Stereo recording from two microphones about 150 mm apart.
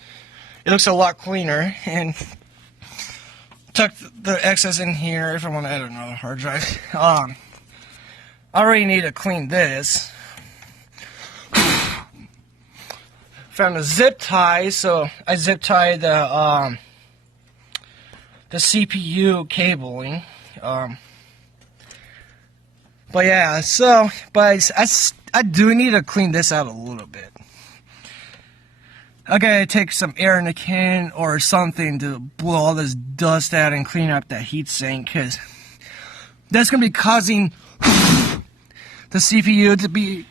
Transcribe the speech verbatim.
it looks a lot cleaner, and tuck the excess in here if I want to add another hard drive. Um, I already need to clean this. Found a zip tie, so I zip tie the um, the C P U cabling. Um, but yeah, so but I, I do need to clean this out a little bit. I gotta take some air in a can or something to blow all this dust out and clean up that heatsink, because that's gonna be causing the C P U to be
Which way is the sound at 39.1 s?
5° right (ahead or behind).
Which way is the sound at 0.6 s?
20° right (ahead or behind).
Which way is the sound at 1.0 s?
5° left (ahead or behind).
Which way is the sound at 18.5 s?
40° right (ahead or behind).